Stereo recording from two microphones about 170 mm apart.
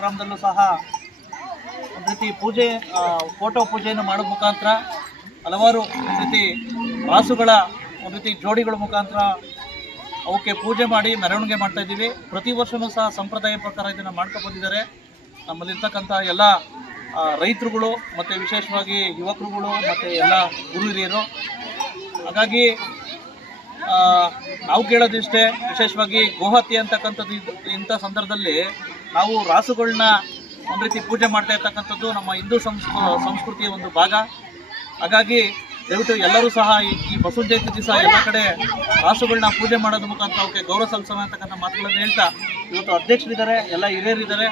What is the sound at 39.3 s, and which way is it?
A man's voice, 5° right (ahead or behind).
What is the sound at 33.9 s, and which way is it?
A man's voice, 10° right (ahead or behind).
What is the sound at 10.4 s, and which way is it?
A man's voice, 5° right (ahead or behind).